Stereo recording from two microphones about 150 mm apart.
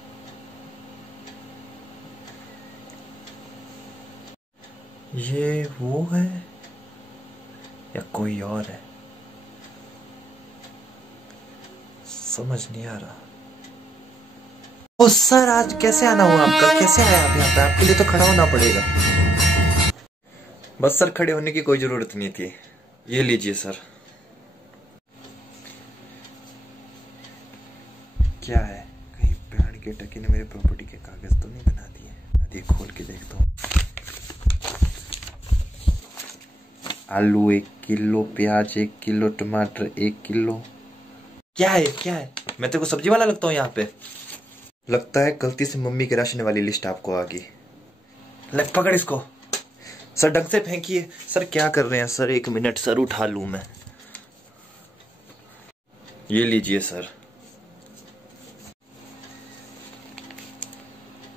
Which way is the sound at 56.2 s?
10° left (ahead or behind).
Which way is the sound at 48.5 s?
10° left (ahead or behind).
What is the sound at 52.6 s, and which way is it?
Speech, centre (ahead or behind).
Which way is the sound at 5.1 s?
10° left (ahead or behind).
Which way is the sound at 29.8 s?
15° left (ahead or behind).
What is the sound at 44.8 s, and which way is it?
Speech, 20° left (ahead or behind).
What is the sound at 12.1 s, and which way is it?
Speech, 5° left (ahead or behind).